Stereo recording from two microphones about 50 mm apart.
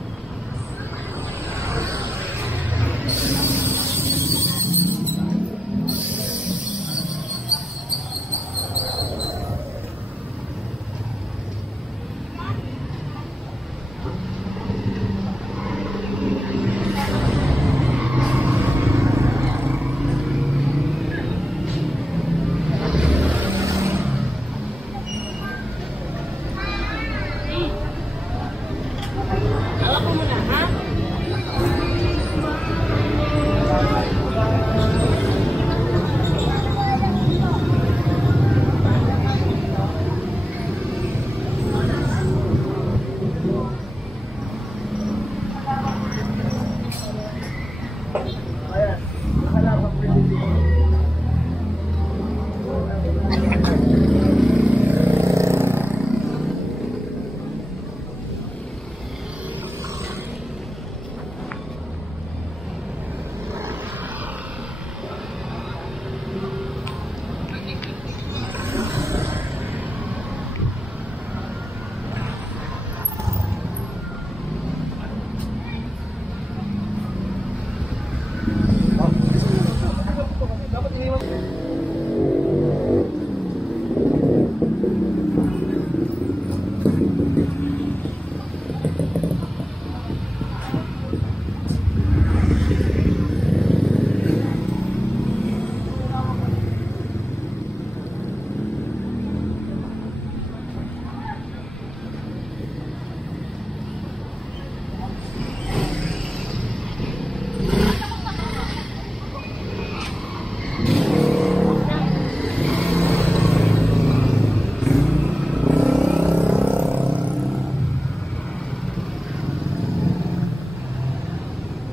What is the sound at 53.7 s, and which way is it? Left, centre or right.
Vehicle, centre.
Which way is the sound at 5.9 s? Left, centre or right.
Right.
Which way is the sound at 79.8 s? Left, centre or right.
Right.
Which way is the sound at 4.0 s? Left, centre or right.
Right.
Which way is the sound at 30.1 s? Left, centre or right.
Right.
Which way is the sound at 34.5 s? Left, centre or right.
Centre.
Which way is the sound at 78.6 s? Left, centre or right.
Right.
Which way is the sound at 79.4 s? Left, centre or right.
Right.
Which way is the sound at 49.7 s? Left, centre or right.
Centre.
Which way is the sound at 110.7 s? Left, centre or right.
Centre.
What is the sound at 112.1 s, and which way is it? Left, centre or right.
Vehicle, centre.